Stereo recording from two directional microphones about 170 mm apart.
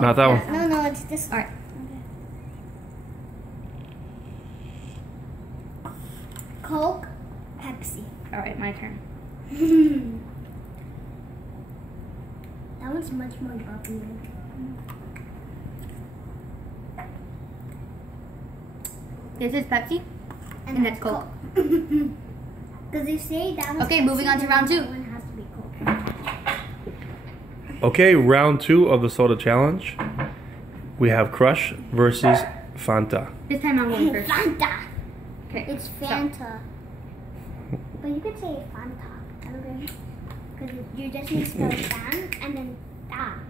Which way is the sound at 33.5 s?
10° right (ahead or behind).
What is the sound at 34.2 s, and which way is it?
Speech, 10° left (ahead or behind).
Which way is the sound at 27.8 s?
Centre (ahead or behind).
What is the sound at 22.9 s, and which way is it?
Speech, centre (ahead or behind).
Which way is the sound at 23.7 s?
25° right (ahead or behind).